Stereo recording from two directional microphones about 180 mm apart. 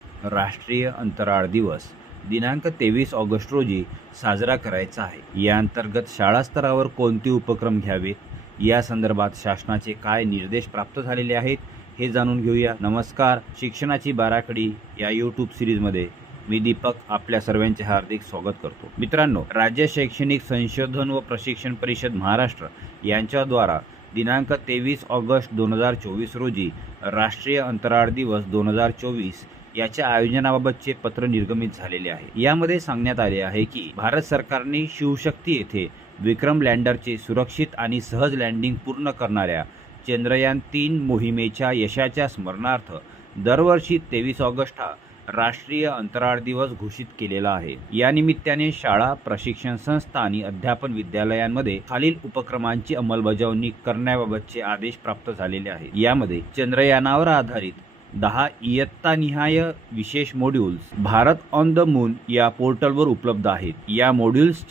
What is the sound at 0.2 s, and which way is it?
Speech, 15° right (ahead or behind).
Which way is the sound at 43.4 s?
15° right (ahead or behind).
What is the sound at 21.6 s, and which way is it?
A man's voice, 10° right (ahead or behind).